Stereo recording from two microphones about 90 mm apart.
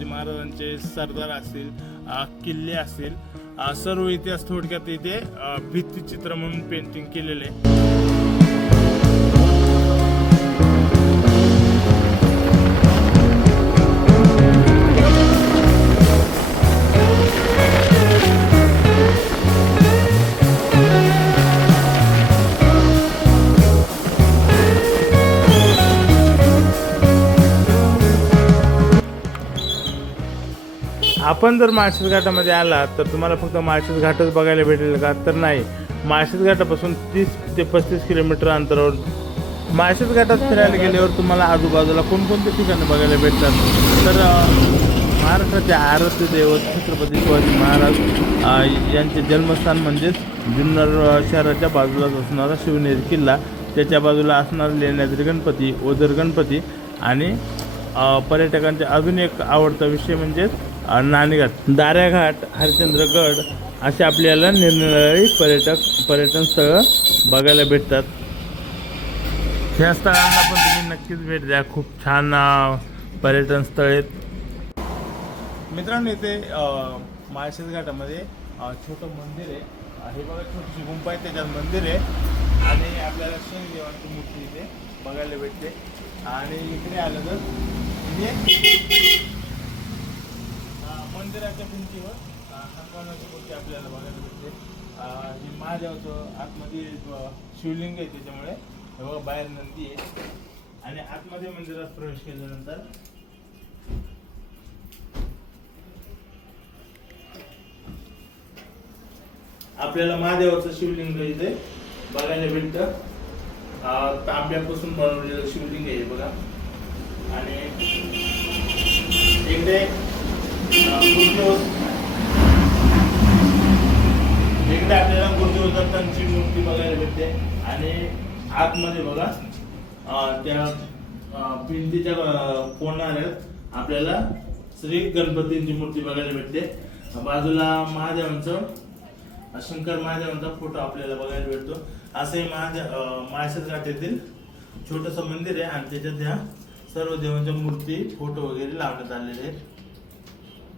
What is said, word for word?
महाराजांचे सरदार असतील, किल्ले असतील, सर्व इतिहास थोडक्यात इथे भित्तिचित्र म्हणून पेंटिंग केलेले आहे. आपण जर माळशेज घाटामध्ये आला तर तुम्हाला फक्त माळशेज घाटच बघायला भेटेल का? तर नाही. माळशेज घाटापासून तीस ते पस्तीस किलोमीटर अंतरावर माळशेज घाटात फिरायला गेल्यावर तुम्हाला आजूबाजूला कोणकोणते ठिकाणं बघायला भेटतात. तर महाराष्ट्राचे आराध्य दैवत छत्रपती शिवाजी महाराज यांचे जन्मस्थान म्हणजेच जुन्नर शहराच्या बाजूलाच असणारा शिवनेरी किल्ला, त्याच्या बाजूला असणारा लेण्याद्री गणपती, ओझर गणपती आणि पर्यटकांचे अजून एक आवडता विषय म्हणजेच नाणेघाट, दाऱ्याघाट, हरिश्चंद्रगड असे आपल्याला निरनिराळी पर्यटक पर्यटन स्थळं बघायला भेटतात. ह्या स्थळांना पण तुम्ही नक्कीच भेट द्या. खूप छान पर्यटन स्थळ आहेत. मित्रांनो, इथे माळशेज घाटामध्ये छोटं मंदिर आहे. हे बघा, छोटीशी गुंफा आहे, त्याच्यात मंदिर आहे आणि आपल्याला शनिदेवांची मूर्ती इथे बघायला भेटते. आणि इकडे आलं तर म्हणजे मंदिराच्या भिंतीवर हनुमानाची मूर्ती आपल्याला बघायला भेटते. ही महादेवाचं आतमध्ये शिवलिंग आहे, त्याच्यामुळे हे बघा बाहेर नंदी आहे. आणि आतमध्ये मंदिरात प्रवेश केल्यानंतर आपल्याला महादेवाचं शिवलिंग इथे बघायला भेटतं. तांब्यापासून बनवलेलं शिवलिंग आहे बघा. आणि इकडे इकडे आपल्याला गुरुदेव दत्तांची मूर्ती बघायला भेटते. आणि आतमध्ये बघा त्या भिंतीच्या कोणाऱ्यात आपल्याला श्री गणपतींची मूर्ती बघायला भेटते. बाजूला महादेवांचं शंकर महादेवांचा फोटो आपल्याला बघायला भेटतो. असे महादेव माळशेज घाट येथील छोटंसं मंदिर आहे आणि त्याच्यात ह्या सर्व देवांच्या मूर्ती, फोटो वगैरे लावण्यात आलेले आहेत.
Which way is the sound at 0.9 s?
30° left (ahead or behind).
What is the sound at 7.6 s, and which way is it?
Music, centre (ahead or behind).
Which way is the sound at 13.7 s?
Centre (ahead or behind).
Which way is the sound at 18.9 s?
Centre (ahead or behind).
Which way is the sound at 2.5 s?
25° left (ahead or behind).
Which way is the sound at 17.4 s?
Centre (ahead or behind).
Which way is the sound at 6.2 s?
15° left (ahead or behind).